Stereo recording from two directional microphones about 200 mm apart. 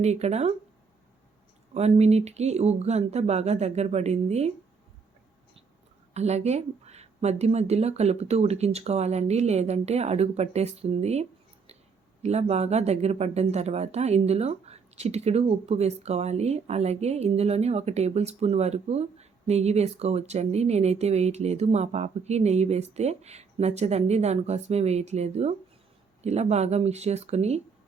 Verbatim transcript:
ఇక్కడ వన్ మినిట్కి ఉగ్గు అంతా బాగా దగ్గర పడింది. అలాగే మధ్య మధ్యలో కలుపుతూ ఉడికించుకోవాలండి, లేదంటే అడుగు పట్టేస్తుంది. ఇలా బాగా దగ్గర పడ్డిన తర్వాత ఇందులో చిటికెడు ఉప్పు వేసుకోవాలి. అలాగే ఇందులోనే ఒక టేబుల్ స్పూన్ వరకు నెయ్యి వేసుకోవచ్చండి. నేనైతే వేయట్లేదు, మా పాపకి నెయ్యి వేస్తే నచ్చదండి, దానికోసమే వేయట్లేదు. ఇలా బాగా మిక్స్ చేసుకొని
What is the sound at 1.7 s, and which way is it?
Speech, 30° right (ahead or behind).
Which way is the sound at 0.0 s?
35° right (ahead or behind).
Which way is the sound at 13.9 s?
30° right (ahead or behind).